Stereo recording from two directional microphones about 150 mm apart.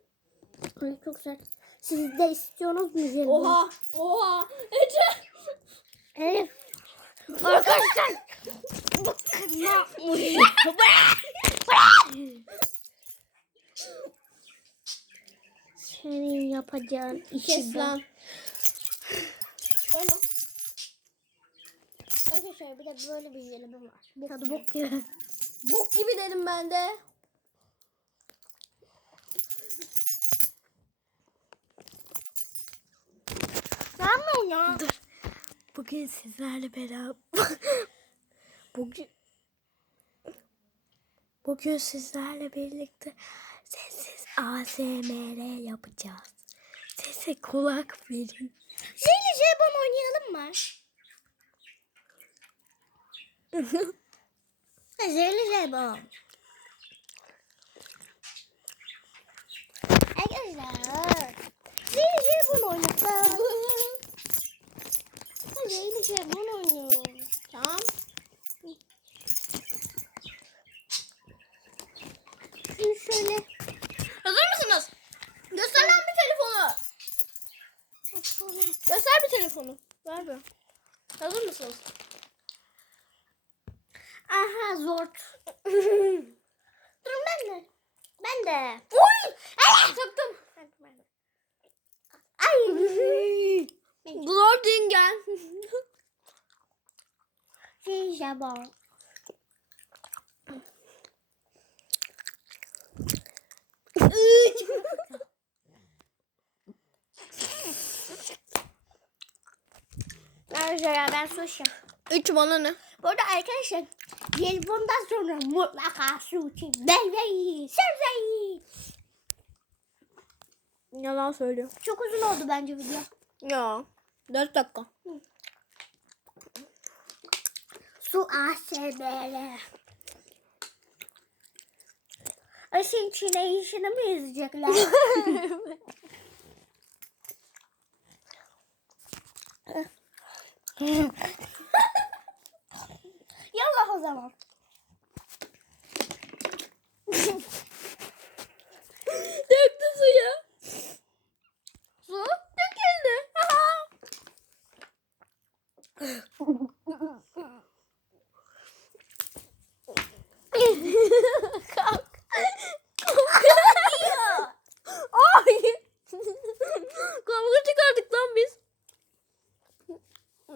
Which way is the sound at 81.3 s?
35° left (ahead or behind).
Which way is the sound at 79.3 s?
50° left (ahead or behind).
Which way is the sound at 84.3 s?
10° left (ahead or behind).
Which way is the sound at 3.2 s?
40° right (ahead or behind).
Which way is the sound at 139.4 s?
45° right (ahead or behind).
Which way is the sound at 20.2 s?
65° right (ahead or behind).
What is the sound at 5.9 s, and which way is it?
Babbling, 10° left (ahead or behind).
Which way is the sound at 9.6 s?
40° left (ahead or behind).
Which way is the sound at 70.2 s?
20° right (ahead or behind).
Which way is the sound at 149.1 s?
Centre (ahead or behind).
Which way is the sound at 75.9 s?
55° right (ahead or behind).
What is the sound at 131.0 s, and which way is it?
Chewing, 35° right (ahead or behind).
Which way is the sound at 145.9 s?
60° right (ahead or behind).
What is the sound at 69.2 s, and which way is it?
Keys jangling, 45° right (ahead or behind).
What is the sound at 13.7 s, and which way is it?
Bathtub, 30° right (ahead or behind).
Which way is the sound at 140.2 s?
35° right (ahead or behind).